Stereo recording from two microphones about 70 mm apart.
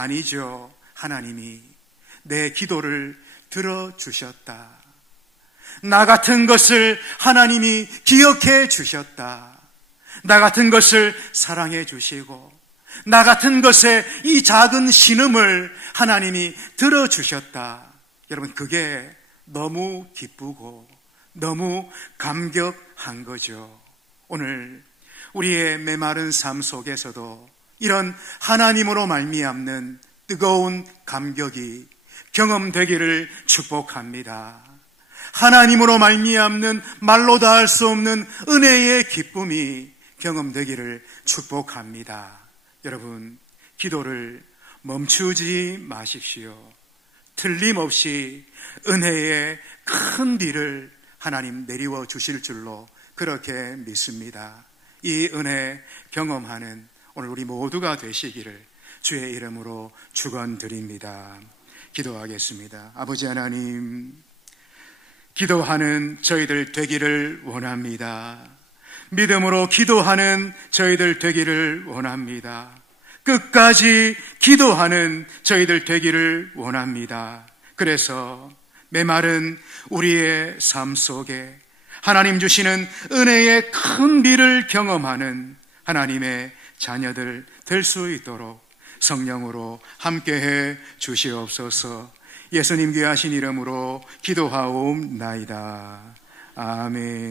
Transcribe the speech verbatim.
아니죠. 하나님이 내 기도를 들어주셨다. 나 같은 것을 하나님이 기억해 주셨다. 나 같은 것을 사랑해 주시고 나 같은 것에 이 작은 신음을 하나님이 들어주셨다. 여러분, 그게 너무 기쁘고 너무 감격한 거죠. 오늘 우리의 메마른 삶 속에서도 이런 하나님으로 말미암는 뜨거운 감격이 경험되기를 축복합니다. 하나님으로 말미암는 말로 다할 수 없는 은혜의 기쁨이 경험되기를 축복합니다. 여러분, 기도를 멈추지 마십시오. 틀림없이 은혜의 큰 비를 하나님 내리워 주실 줄로 그렇게 믿습니다. 이 은혜 경험하는 오늘 우리 모두가 되시기를 주의 이름으로 축원드립니다. 기도하겠습니다. 아버지 하나님, 기도하는 저희들 되기를 원합니다. 믿음으로 기도하는 저희들 되기를 원합니다. 끝까지 기도하는 저희들 되기를 원합니다. 그래서 메마른 우리의 삶 속에 하나님 주시는 은혜의 큰 비를 경험하는 하나님의 자녀들 될 수 있도록 성령으로 함께해 주시옵소서. 예수님 귀하신 이름으로 기도하옵나이다. 아멘.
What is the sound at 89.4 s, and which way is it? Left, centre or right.
Speech, centre.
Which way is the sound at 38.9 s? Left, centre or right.
Right.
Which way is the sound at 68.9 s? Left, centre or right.
Right.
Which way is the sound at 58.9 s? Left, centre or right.
Right.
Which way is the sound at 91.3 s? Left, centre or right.
Right.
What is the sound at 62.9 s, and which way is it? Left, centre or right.
A man's voice, right.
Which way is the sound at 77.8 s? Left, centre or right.
Right.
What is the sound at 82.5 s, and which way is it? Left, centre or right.
A man's voice, centre.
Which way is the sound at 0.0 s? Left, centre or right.
Right.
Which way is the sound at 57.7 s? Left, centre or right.
Right.